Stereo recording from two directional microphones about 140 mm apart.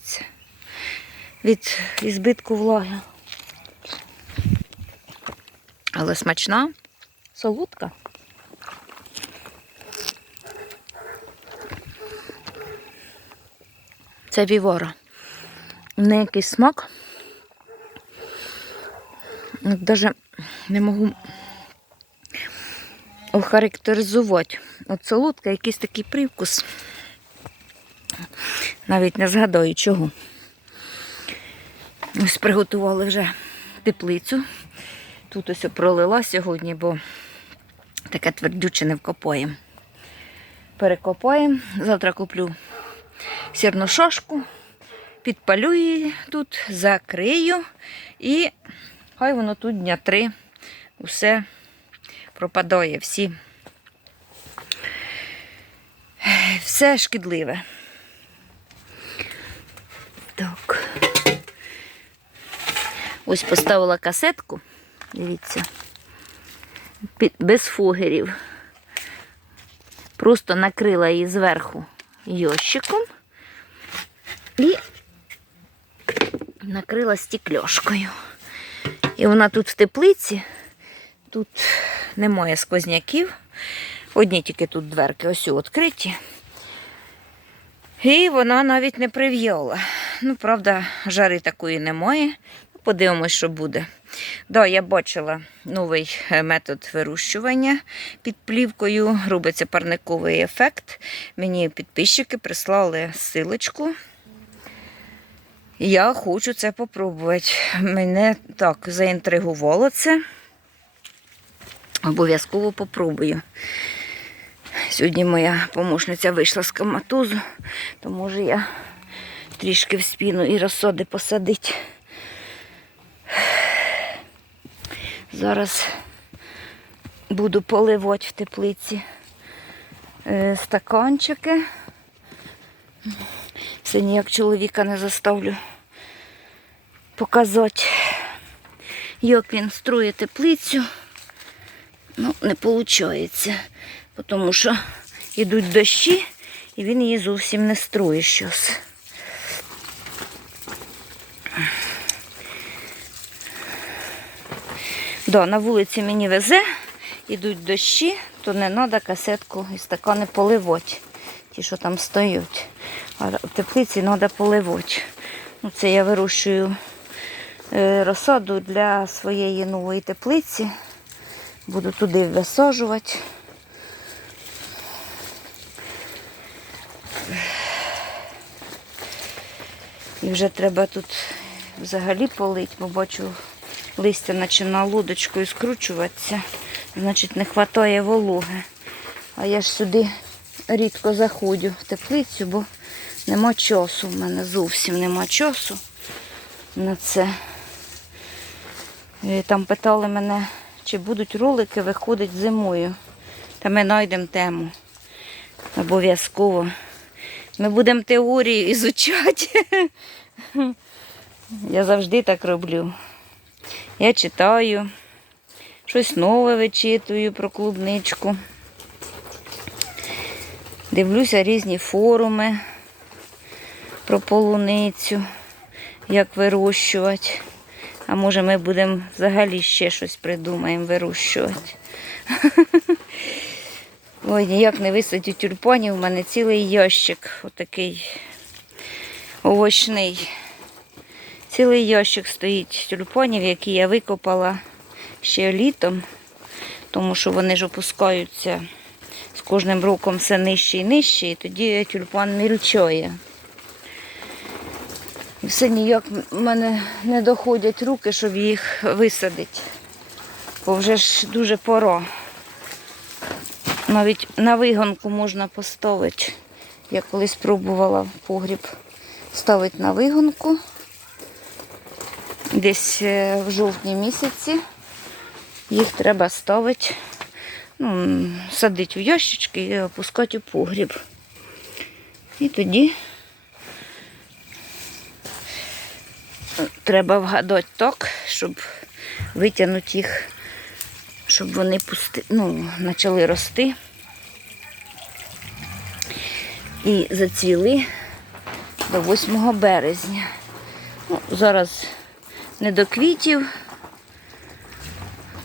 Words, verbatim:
від ізбитку влаги. Але смачна, солодка. Це вівора. У неї якийсь смак. Навіть не можу охарактеризувати. От солодка, якийсь такий привкус. Навіть не згадаю чого. Ось приготували вже теплицю. Тут ось пролила сьогодні, бо таке твердюче не вкопаємо. Перекопаємо. Завтра куплю сірну шашку, підпалю її тут, закрию і хай воно тут дня три усе пропадає, всі. Все шкідливе. Так. Ось поставила касетку, дивіться, без фугерів. Просто накрила її зверху ящиком і накрила стекльошкою. І вона тут в теплиці, тут немає сквозняків, одні тільки тут дверки ось відкриті. І вона навіть не прив'яла. Ну, правда, жари такої немає. Подивимось, що буде. Да, я бачила новий метод вирощування під плівкою. Робиться парниковий ефект. Мені підписчики прислали ссылочку. Я хочу це попробувати. Мене так заінтригувало це. Обов'язково попробую. Сьогодні моя помічниця вийшла з коматозу, то може я трішки в спину і розсади посадити. Зараз буду поливати в теплиці стаканчики. Все ніяк чоловіка не заставлю показати, як він строїть теплицю. Ну, не виходить, тому що йдуть дощі, і він її зовсім не строїть щось. Да, на вулиці мені везе, йдуть дощі, то не треба касетку і стакани поливати, ті, що там стоять. А в теплиці треба поливати. Ну, це я вирощую розсаду для своєї нової теплиці. Буду туди висаджувати. І вже треба тут взагалі полити, бо бачу, листя починає лодочкою скручуватися. Значить, не вистачає вологи. А я ж сюди рідко заходжу в теплицю, бо нема часу. В мене зовсім нема часу на це. І там питали мене, чи будуть ролики виходити зимою. Та ми знайдемо тему. Обов'язково. Ми будемо теорію ізучати. Я завжди так роблю. Я читаю, щось нове вичитую про клубничку. Дивлюся різні форуми про полуницю, як вирощувати. А може ми будемо взагалі ще щось придумаємо вирощувати. Ой, ніяк не висадять тюльпанів, у мене цілий ящик, отакий овочний. Цілий ящик стоїть тюльпанів, які я викопала ще літом, тому що вони ж опускаються з кожним роком все нижче і нижче, і тоді тюльпан мільчає. І все ніяк в мене не доходять руки, щоб їх висадити, бо вже ж дуже пора. Навіть на вигонку можна поставити. Я колись пробувала в погріб ставити на вигонку. Десь в жовтні місяці їх треба ставити, ну, садити в ящички і опускати у погріб. І тоді треба вгадати так, щоб витягнути їх, щоб вони пусти, ну, почали рости і зацвіли до восьмого березня. Ну, зараз не до квітів,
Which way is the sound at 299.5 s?
25° left (ahead or behind).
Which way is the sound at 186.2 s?
5° left (ahead or behind).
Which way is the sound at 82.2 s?
20° right (ahead or behind).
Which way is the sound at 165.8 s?
15° left (ahead or behind).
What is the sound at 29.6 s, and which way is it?
Speech, 45° left (ahead or behind).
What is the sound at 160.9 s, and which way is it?
Speech, 20° left (ahead or behind).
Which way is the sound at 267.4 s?
10° left (ahead or behind).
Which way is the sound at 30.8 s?
35° left (ahead or behind).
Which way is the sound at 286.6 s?
25° left (ahead or behind).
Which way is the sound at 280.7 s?
50° left (ahead or behind).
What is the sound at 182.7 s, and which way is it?
Speech, 25° right (ahead or behind).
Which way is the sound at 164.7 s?
5° left (ahead or behind).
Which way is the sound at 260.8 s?
15° left (ahead or behind).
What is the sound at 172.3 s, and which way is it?
Speech, 30° left (ahead or behind).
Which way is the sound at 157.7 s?
10° left (ahead or behind).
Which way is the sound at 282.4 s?
60° left (ahead or behind).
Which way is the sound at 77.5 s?
10° right (ahead or behind).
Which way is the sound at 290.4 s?
15° left (ahead or behind).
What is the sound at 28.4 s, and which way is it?
Speech, 10° left (ahead or behind).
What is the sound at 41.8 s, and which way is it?
Speech, 10° right (ahead or behind).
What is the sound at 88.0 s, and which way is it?
Speech, 5° right (ahead or behind).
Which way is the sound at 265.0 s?
25° right (ahead or behind).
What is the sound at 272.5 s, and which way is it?
Speech, centre (ahead or behind).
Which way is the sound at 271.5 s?
45° left (ahead or behind).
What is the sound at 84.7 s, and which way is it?
Speech, 30° right (ahead or behind).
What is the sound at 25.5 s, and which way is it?
Speech, 15° left (ahead or behind).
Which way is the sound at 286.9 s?
5° left (ahead or behind).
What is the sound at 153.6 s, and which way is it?
Boat, 15° left (ahead or behind).